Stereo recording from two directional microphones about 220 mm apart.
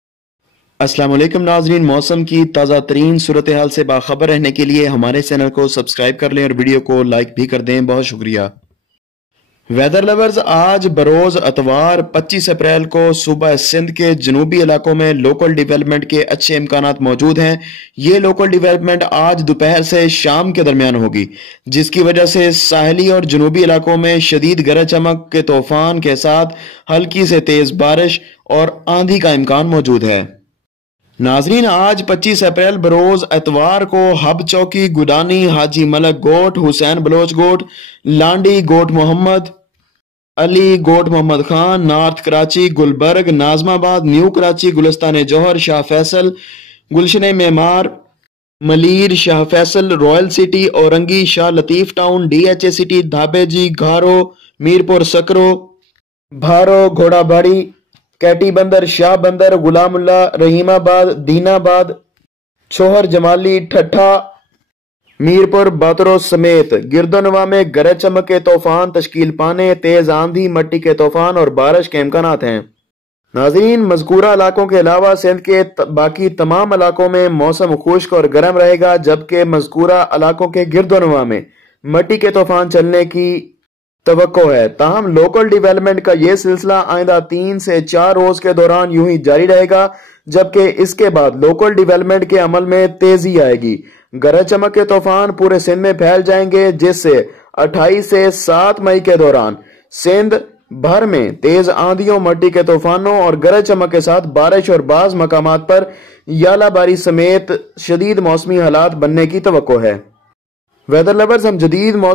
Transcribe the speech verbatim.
अस्सलाम वालेकुम नाज़रीन, मौसम की ताज़ा तरीन सूरत हाल से बाखबर रहने के लिए हमारे चैनल को सब्सक्राइब कर लें और वीडियो को लाइक भी कर दें। बहुत शुक्रिया। वेदर लवर्स, आज बरोज़ अतवार पच्चीस अप्रैल को सुबह सिंध के जनूबी इलाकों में लोकल डेवलपमेंट के अच्छे इम्कानात मौजूद हैं। ये लोकल डेवलपमेंट आज दोपहर से शाम के दरमियान होगी, जिसकी वजह से साहली और जनूबी इलाकों में शदीद गरज चमक के तूफान के साथ हल्की से तेज बारिश और आंधी का इम्कान मौजूद है। नाजरीन, आज पच्चीस अप्रैल बरोज एतवार को हब चौकी, गुडानी, हाजी मलक गोट, Hussain Bloch goat, Landi goat Mohammad Ali, goat Mohammad Khan, north Karachi, Gulberg, Najmabad, new Karachi, Gulistan Johar, Shah Faisal, Gulshan Maymar, Malir, Shah Faisal, royal city, Orangi, Shah Latif town, D H A city, धाबेजी, घारो, मीरपुर सकरो, भारो, घोड़ाबाड़ी, कैटी बंदर, शाह बंदर, गुलामुल्ला, रहीमाबाद, दीनाबाद, छोहर जमाली, ठट्ठा, मीरपुर, बातरो समेत गिरदोनवा में गरज चमक के तूफान तश्कील पाने, तेज आंधी, मट्टी के तूफान और बारिश के इम्कानात हैं। नाज़रीन, मज़कूरा इलाकों के अलावा सिंध के बाकी तमाम इलाकों में मौसम खुश्क और गर्म रहेगा, जबकि मज़कूरा इलाकों के गिरदोनवा में मट्टी के तूफान चलने की तवक्को है। ताहम लोकल डेवलपमेंट का यह सिलसिला आइंदा तीन से चार रोज के दौरान यूं ही जारी रहेगा, जबकि इसके बाद लोकल डेवलपमेंट के अमल में तेजी आएगी। गरज चमक के तूफान पूरे सिंध में फैल जाएंगे, जिससे अट्ठाईस से सात मई के दौरान सिंध भर में तेज आंधियों, मट्टी के तूफानों और गरज चमक के साथ बारिश और बाज मकामात पर यालाबारी समेत शदीद मौसमी हालात बनने की तवक्को है। वेदर लवर्स, हम जदीद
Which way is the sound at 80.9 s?
5° left (ahead or behind).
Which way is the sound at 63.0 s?
10° left (ahead or behind).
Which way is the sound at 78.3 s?
10° left (ahead or behind).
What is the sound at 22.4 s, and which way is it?
A man's voice, 35° left (ahead or behind).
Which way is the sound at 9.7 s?
30° left (ahead or behind).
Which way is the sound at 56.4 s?
15° left (ahead or behind).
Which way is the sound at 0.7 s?
30° left (ahead or behind).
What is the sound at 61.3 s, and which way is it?
A man's voice, 10° left (ahead or behind).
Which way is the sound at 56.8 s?
30° left (ahead or behind).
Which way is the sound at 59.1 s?
20° left (ahead or behind).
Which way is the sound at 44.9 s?
30° left (ahead or behind).